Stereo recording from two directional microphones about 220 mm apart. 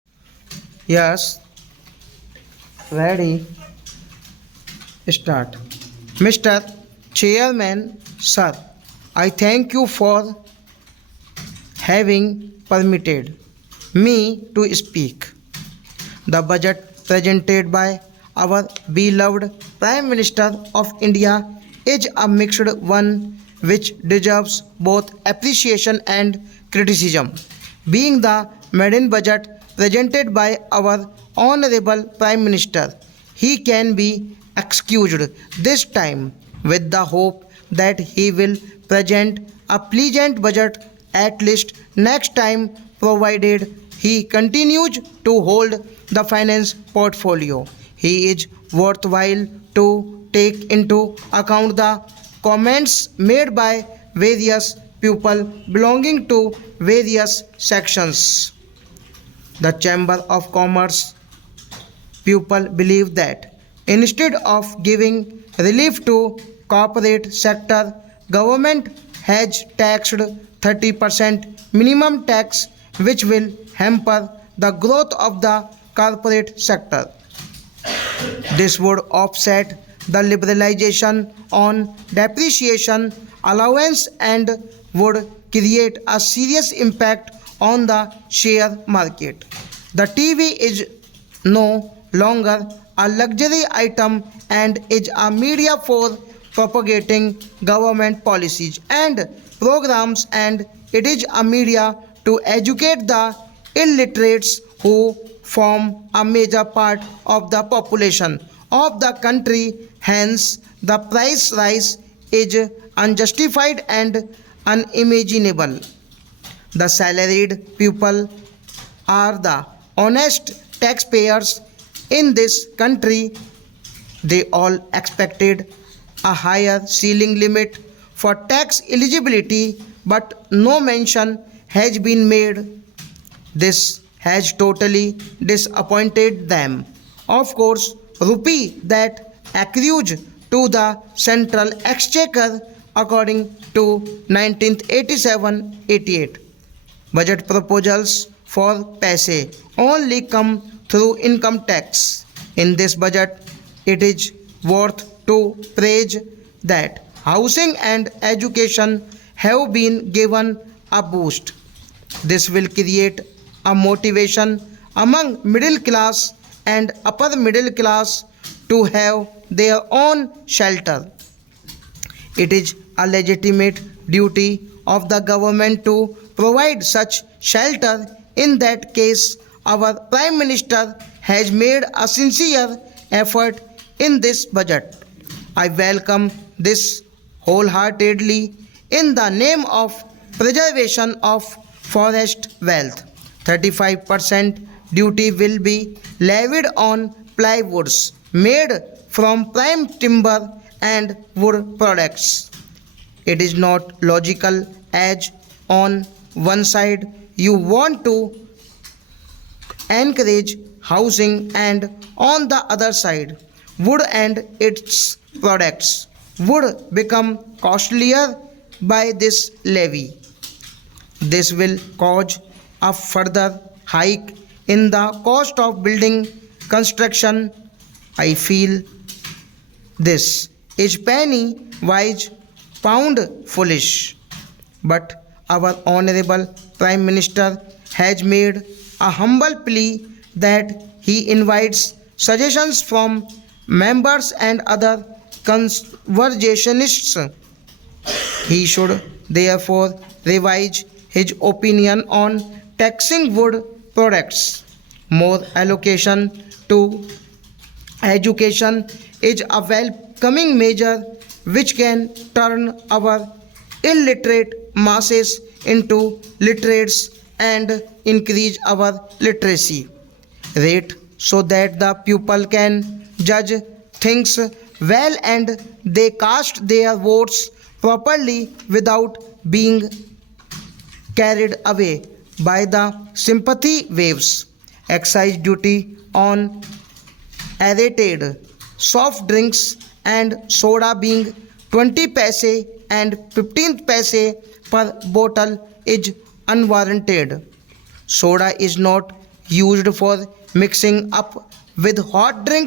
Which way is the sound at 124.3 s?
50° right (ahead or behind).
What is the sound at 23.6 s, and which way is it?
Speech, 50° right (ahead or behind).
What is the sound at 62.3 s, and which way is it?
Speech, 45° right (ahead or behind).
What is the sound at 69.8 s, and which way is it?
Speech, 50° right (ahead or behind).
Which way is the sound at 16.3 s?
50° right (ahead or behind).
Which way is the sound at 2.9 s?
10° right (ahead or behind).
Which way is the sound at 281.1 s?
50° right (ahead or behind).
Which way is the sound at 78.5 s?
45° right (ahead or behind).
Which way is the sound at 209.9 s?
50° right (ahead or behind).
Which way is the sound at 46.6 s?
50° right (ahead or behind).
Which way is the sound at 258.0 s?
45° right (ahead or behind).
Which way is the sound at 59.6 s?
45° right (ahead or behind).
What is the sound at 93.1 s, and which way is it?
Speech, 50° right (ahead or behind).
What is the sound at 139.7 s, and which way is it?
A man's voice, 50° right (ahead or behind).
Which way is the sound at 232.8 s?
50° right (ahead or behind).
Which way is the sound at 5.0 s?
45° right (ahead or behind).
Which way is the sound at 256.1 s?
50° right (ahead or behind).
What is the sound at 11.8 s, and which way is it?
Speech, 50° right (ahead or behind).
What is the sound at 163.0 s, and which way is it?
Speech, 50° right (ahead or behind).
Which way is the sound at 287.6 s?
50° right (ahead or behind).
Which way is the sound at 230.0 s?
50° right (ahead or behind).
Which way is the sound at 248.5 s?
50° right (ahead or behind).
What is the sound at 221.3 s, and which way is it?
A man's voice, 50° right (ahead or behind).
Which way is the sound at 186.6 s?
50° right (ahead or behind).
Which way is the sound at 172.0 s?
50° right (ahead or behind).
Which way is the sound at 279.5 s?
50° right (ahead or behind).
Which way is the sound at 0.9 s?
50° right (ahead or behind).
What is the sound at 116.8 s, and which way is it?
A woman's voice, 50° right (ahead or behind).